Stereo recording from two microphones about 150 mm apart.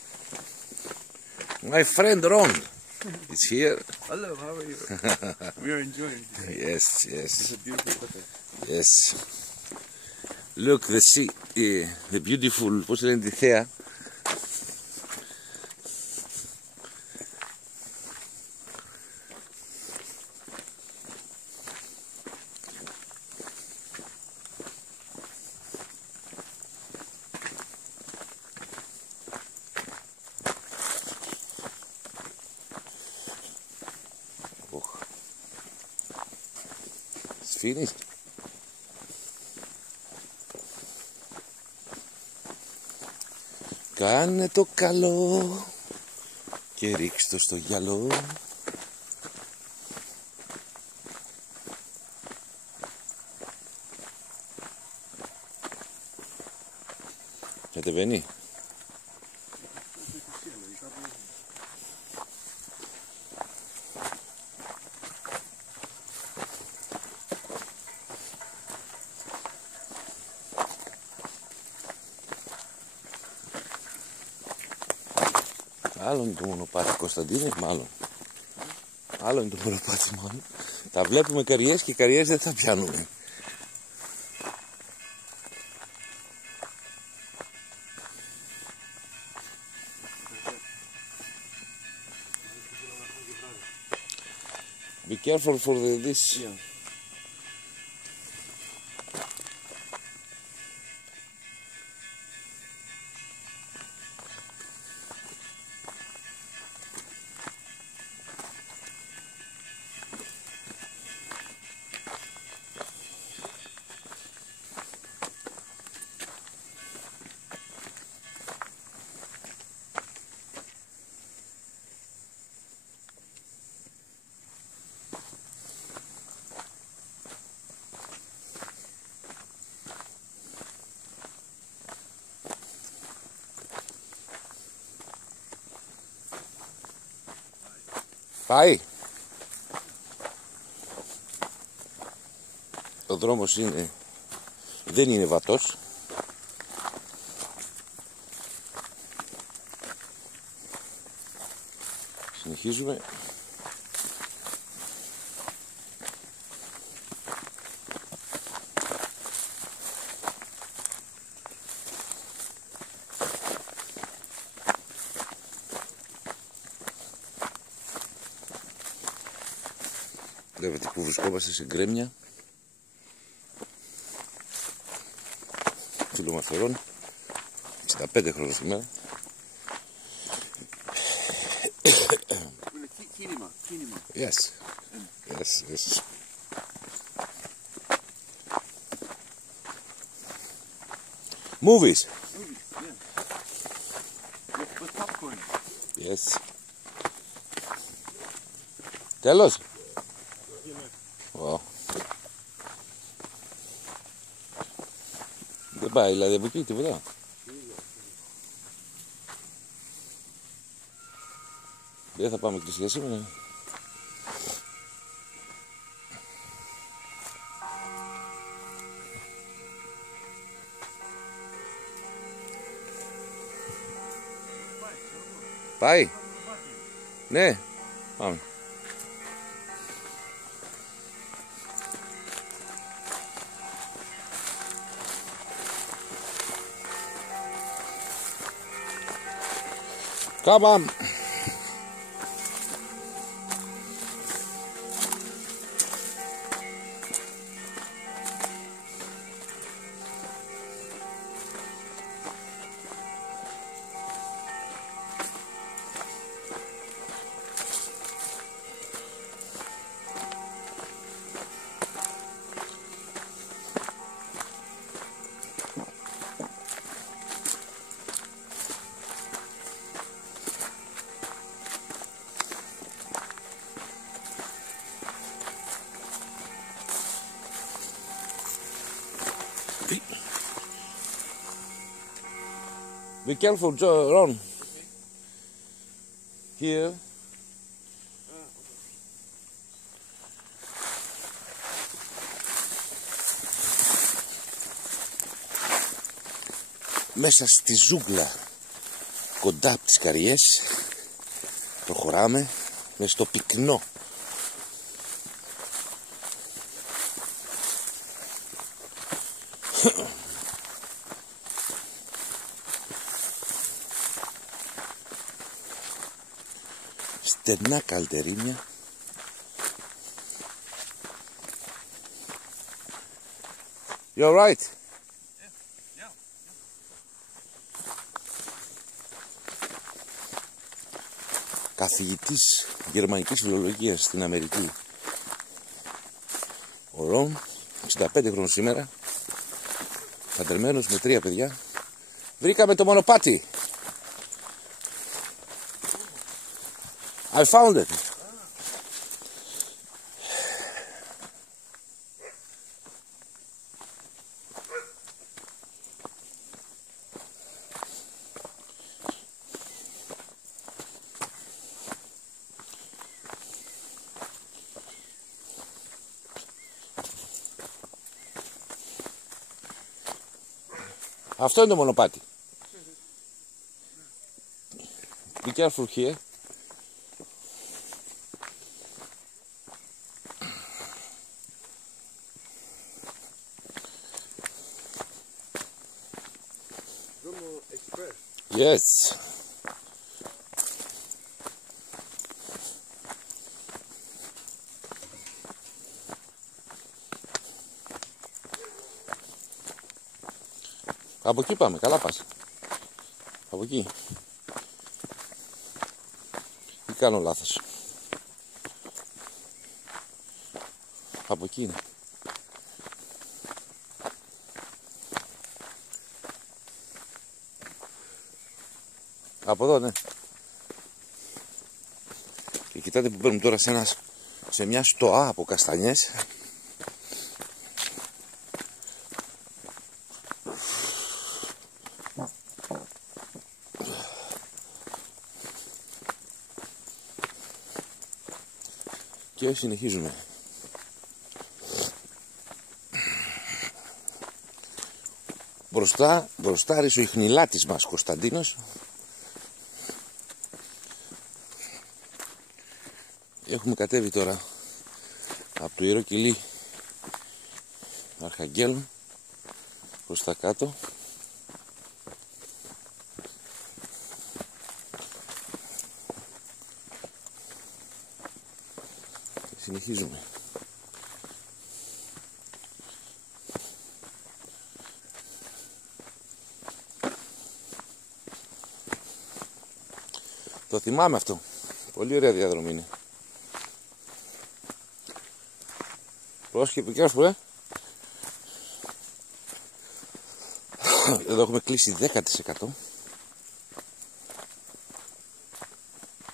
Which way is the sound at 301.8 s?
35° left (ahead or behind).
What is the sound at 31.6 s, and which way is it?
Walk, centre (ahead or behind).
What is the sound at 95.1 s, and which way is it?
Speech, 35° left (ahead or behind).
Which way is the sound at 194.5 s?
5° left (ahead or behind).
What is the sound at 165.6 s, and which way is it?
Walk, centre (ahead or behind).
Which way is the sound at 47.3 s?
25° left (ahead or behind).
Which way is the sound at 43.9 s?
30° left (ahead or behind).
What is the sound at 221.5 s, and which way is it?
Music, 75° left (ahead or behind).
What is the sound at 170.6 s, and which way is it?
Speech, 20° left (ahead or behind).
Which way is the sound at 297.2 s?
30° left (ahead or behind).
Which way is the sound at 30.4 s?
10° left (ahead or behind).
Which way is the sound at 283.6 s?
45° left (ahead or behind).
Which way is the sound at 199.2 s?
30° left (ahead or behind).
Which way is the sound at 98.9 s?
Centre (ahead or behind).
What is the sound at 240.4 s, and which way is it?
Speech, 40° left (ahead or behind).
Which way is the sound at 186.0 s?
5° left (ahead or behind).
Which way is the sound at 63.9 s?
5° left (ahead or behind).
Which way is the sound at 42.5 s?
Centre (ahead or behind).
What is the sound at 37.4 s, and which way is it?
Walk, 25° left (ahead or behind).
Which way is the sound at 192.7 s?
Centre (ahead or behind).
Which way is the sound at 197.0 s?
Centre (ahead or behind).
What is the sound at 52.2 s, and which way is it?
Walk, centre (ahead or behind).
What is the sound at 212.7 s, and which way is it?
Speech, 40° left (ahead or behind).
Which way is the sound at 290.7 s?
5° left (ahead or behind).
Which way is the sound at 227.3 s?
20° left (ahead or behind).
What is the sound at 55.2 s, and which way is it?
Walk, centre (ahead or behind).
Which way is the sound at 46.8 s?
15° left (ahead or behind).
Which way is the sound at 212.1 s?
40° left (ahead or behind).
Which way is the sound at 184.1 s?
25° left (ahead or behind).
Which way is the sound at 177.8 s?
20° left (ahead or behind).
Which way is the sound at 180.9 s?
25° left (ahead or behind).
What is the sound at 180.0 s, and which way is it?
Walk, 30° left (ahead or behind).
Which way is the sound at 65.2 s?
Centre (ahead or behind).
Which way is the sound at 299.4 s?
35° left (ahead or behind).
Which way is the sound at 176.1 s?
25° left (ahead or behind).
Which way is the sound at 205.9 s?
35° left (ahead or behind).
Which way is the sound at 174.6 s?
Centre (ahead or behind).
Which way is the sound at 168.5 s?
5° right (ahead or behind).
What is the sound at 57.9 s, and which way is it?
Speech, 45° left (ahead or behind).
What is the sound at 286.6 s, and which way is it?
Speech, 50° left (ahead or behind).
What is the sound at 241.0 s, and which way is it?
Music, 20° left (ahead or behind).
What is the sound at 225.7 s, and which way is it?
Speech, 20° left (ahead or behind).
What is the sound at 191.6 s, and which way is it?
Speech, 25° left (ahead or behind).